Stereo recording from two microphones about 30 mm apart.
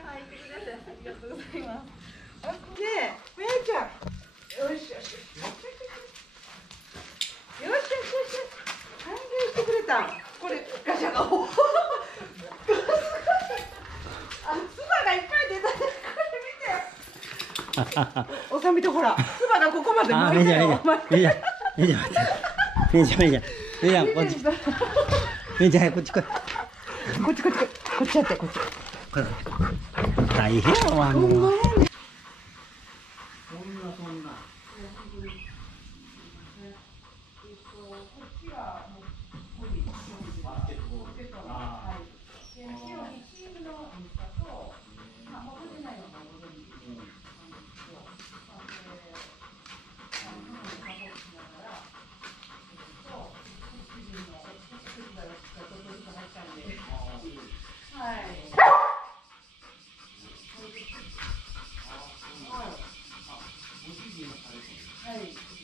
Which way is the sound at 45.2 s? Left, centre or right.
Left.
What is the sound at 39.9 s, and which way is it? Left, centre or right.
Music, left.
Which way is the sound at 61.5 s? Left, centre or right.
Left.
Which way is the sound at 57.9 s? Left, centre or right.
Left.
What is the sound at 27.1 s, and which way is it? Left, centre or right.
Speech, left.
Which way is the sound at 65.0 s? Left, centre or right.
Left.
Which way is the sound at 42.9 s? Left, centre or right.
Left.